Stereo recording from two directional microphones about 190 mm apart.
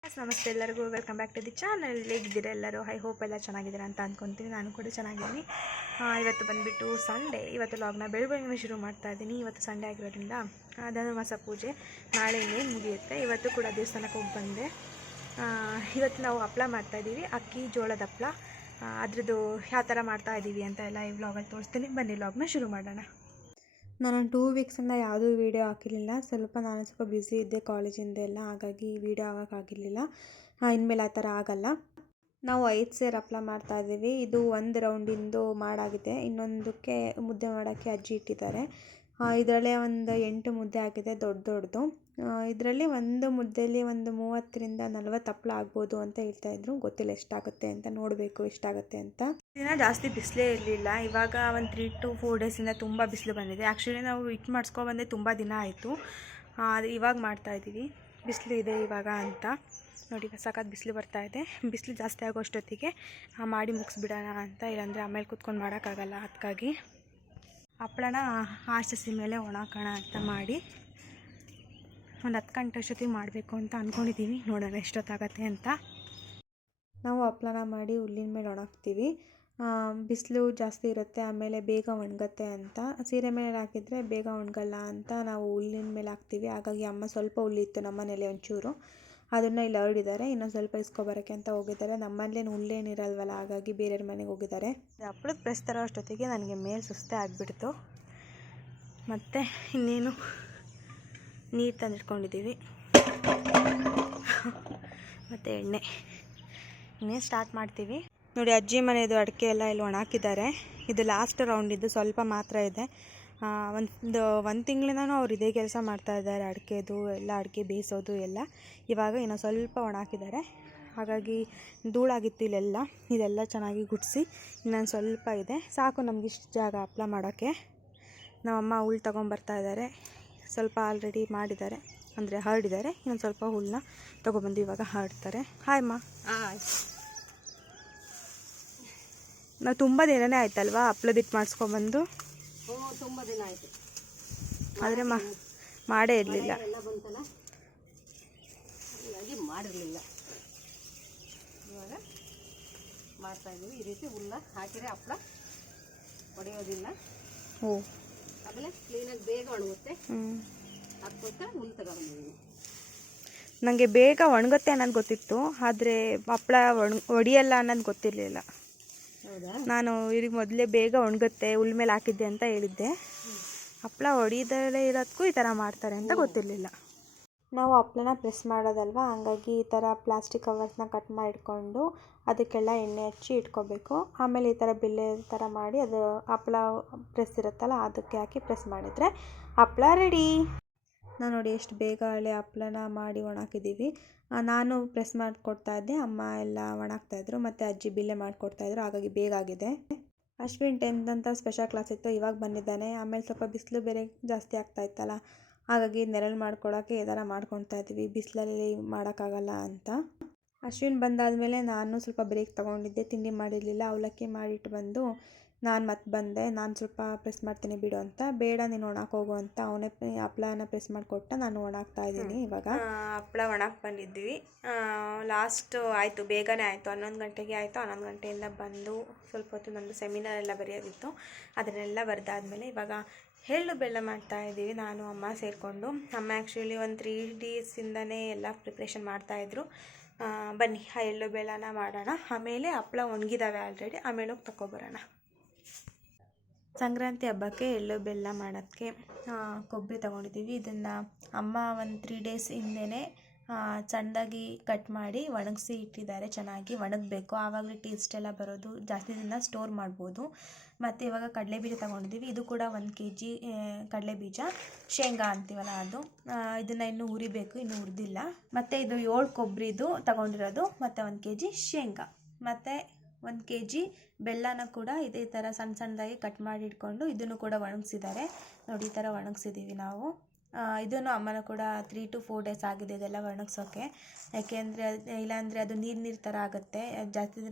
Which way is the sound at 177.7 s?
20° left (ahead or behind).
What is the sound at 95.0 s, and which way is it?
A woman's voice, centre (ahead or behind).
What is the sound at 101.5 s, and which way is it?
Speech, 10° left (ahead or behind).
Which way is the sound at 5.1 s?
35° right (ahead or behind).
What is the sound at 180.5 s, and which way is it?
Speech, 20° left (ahead or behind).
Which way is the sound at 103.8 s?
Centre (ahead or behind).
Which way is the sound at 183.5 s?
Centre (ahead or behind).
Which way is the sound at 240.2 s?
Centre (ahead or behind).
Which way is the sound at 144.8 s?
5° left (ahead or behind).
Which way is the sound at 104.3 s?
10° left (ahead or behind).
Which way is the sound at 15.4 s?
Centre (ahead or behind).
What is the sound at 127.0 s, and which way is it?
Speech, 5° right (ahead or behind).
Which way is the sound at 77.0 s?
20° left (ahead or behind).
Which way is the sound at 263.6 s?
Centre (ahead or behind).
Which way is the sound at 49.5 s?
Centre (ahead or behind).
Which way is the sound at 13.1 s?
5° right (ahead or behind).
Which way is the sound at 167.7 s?
Centre (ahead or behind).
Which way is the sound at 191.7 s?
15° left (ahead or behind).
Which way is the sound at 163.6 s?
Centre (ahead or behind).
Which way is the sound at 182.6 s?
15° left (ahead or behind).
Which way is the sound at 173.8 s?
Centre (ahead or behind).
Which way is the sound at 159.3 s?
5° left (ahead or behind).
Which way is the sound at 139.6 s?
10° left (ahead or behind).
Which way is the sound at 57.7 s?
15° right (ahead or behind).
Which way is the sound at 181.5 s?
Centre (ahead or behind).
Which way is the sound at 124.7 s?
Centre (ahead or behind).